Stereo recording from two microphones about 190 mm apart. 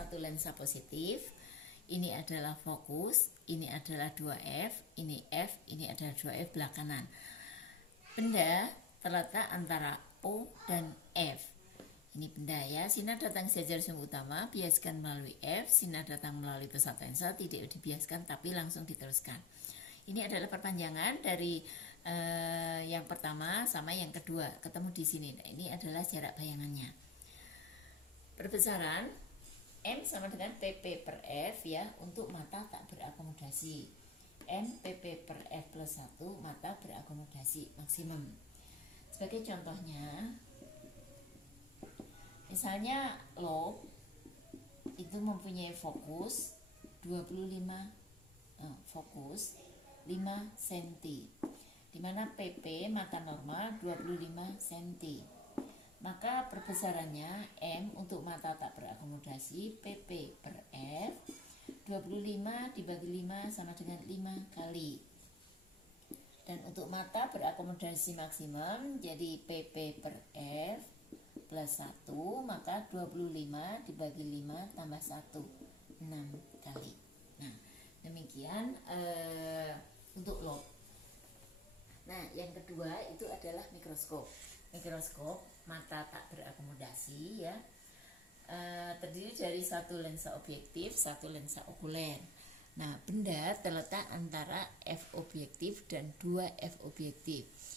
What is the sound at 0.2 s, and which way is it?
A woman's voice, 50° left (ahead or behind).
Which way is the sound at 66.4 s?
30° left (ahead or behind).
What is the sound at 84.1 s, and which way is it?
Speech, 15° left (ahead or behind).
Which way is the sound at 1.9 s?
80° left.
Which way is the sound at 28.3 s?
75° left (ahead or behind).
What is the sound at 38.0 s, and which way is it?
Speech, 40° left (ahead or behind).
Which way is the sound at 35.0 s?
35° left (ahead or behind).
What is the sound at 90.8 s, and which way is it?
A woman's voice, 30° right (ahead or behind).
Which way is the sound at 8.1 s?
80° left.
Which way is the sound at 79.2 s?
55° left (ahead or behind).